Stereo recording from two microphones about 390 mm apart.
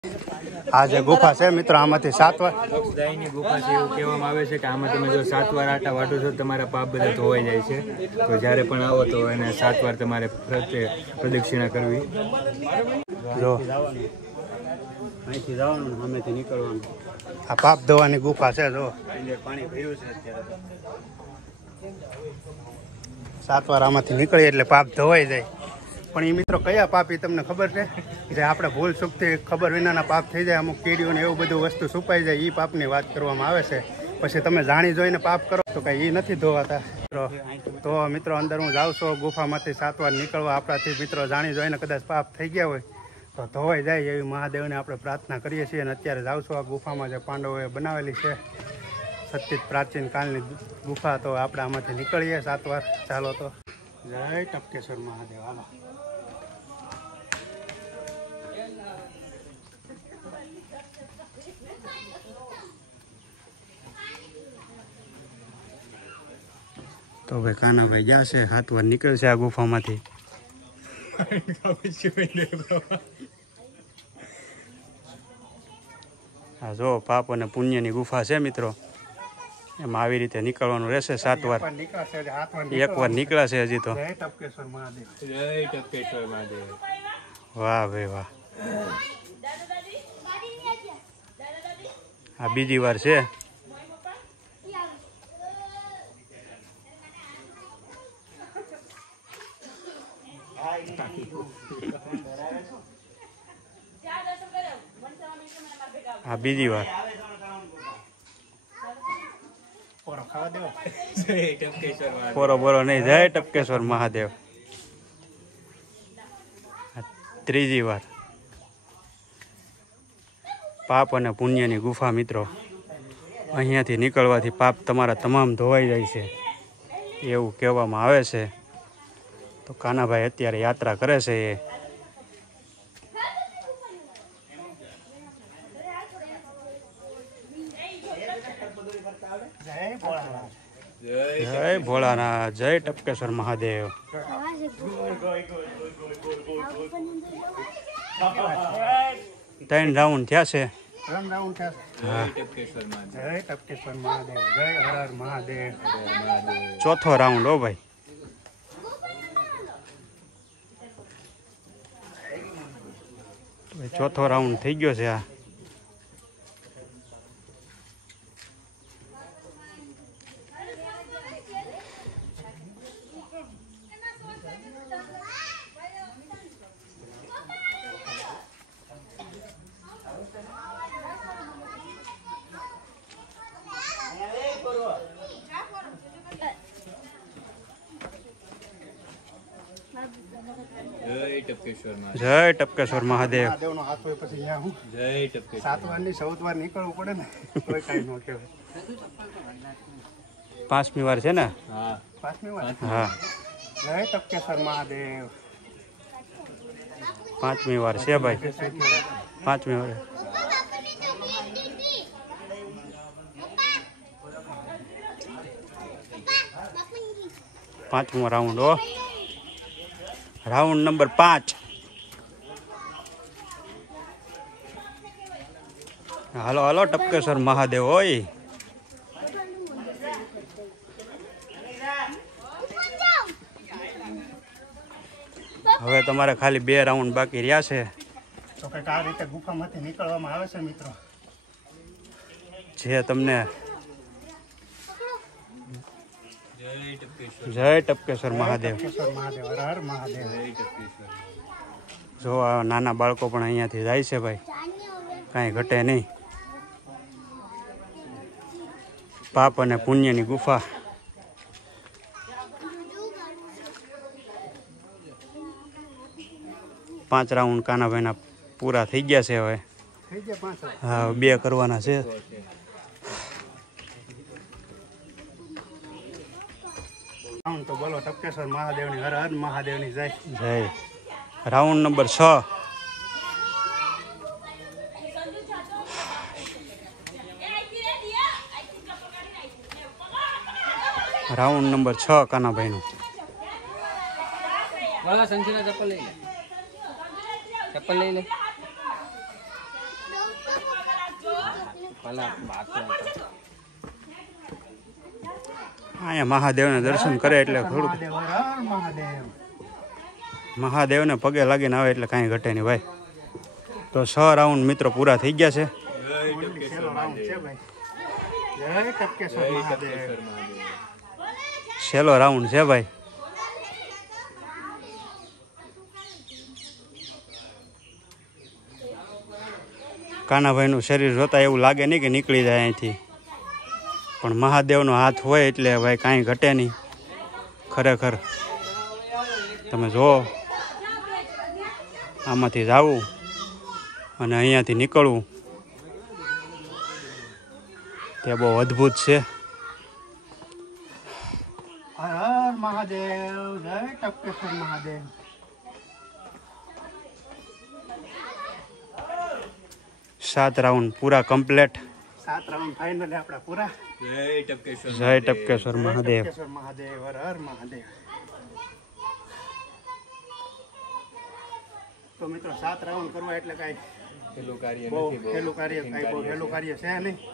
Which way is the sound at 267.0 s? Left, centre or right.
Centre.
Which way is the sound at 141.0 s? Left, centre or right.
Centre.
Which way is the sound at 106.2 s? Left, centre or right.
Centre.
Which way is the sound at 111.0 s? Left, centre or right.
Left.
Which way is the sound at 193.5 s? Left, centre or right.
Centre.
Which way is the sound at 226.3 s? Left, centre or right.
Centre.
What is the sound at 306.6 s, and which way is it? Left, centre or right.
Speech, centre.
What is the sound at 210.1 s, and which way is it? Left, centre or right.
Children playing, right.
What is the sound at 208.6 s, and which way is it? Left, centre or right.
A child's voice, right.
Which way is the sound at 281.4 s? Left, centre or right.
Centre.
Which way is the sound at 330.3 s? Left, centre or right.
Centre.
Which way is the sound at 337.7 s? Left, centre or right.
Centre.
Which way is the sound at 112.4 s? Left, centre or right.
Centre.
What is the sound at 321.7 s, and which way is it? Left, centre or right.
Speech, centre.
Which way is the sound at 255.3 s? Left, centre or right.
Centre.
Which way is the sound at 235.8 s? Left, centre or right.
Centre.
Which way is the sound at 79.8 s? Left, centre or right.
Centre.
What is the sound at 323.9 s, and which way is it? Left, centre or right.
Children playing, centre.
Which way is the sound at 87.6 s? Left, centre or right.
Centre.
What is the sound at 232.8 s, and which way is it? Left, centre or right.
Children playing, centre.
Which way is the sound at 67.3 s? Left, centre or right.
Centre.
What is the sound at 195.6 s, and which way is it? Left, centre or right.
Speech, centre.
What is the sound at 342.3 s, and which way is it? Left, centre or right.
Speech, centre.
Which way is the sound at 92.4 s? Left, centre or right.
Centre.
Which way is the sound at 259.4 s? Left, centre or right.
Centre.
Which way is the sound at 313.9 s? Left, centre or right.
Centre.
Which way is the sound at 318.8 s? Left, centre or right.
Centre.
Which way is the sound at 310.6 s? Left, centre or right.
Centre.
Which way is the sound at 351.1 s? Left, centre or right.
Centre.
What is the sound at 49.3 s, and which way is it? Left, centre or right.
Speech, centre.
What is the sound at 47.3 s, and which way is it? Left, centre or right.
Speech, centre.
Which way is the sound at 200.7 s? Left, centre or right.
Centre.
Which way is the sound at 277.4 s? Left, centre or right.
Centre.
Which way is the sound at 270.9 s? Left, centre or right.
Centre.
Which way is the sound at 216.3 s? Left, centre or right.
Right.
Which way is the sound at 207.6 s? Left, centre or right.
Centre.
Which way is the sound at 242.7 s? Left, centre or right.
Centre.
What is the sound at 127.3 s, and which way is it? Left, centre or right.
A man's voice, centre.